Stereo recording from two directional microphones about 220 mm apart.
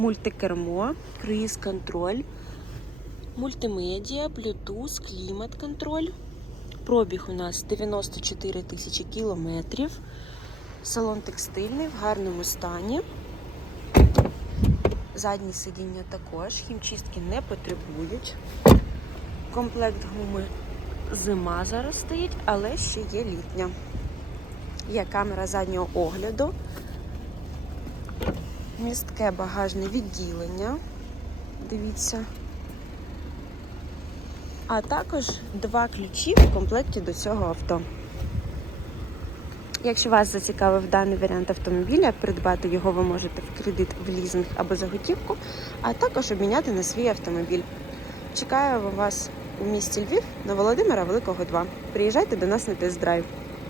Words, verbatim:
Мультикермо, круїз-контроль, мультимедіа, Bluetooth, клімат-контроль. Пробіг у нас дев'яносто чотири тисячі кілометрів. Салон текстильний, в гарному стані. Задні сидіння також, хімчистки не потребують. Комплект гуми зима зараз стоїть, але ще є літня. Є камера заднього огляду. Містке багажне відділення. Дивіться. А також два ключі в комплекті до цього авто. Якщо вас зацікавив даний варіант автомобіля, придбати його ви можете в кредит, в лізинг або за готівку, а також обміняти на свій автомобіль. Чекаю вас у місті Львів на Володимира Великого, два. Приїжджайте до нас на тест-драйв.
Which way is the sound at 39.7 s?
15° left (ahead or behind).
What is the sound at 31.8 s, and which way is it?
Speech, 15° left (ahead or behind).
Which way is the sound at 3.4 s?
25° left (ahead or behind).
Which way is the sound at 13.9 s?
45° left (ahead or behind).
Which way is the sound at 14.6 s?
40° left (ahead or behind).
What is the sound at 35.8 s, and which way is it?
Speech, 30° left (ahead or behind).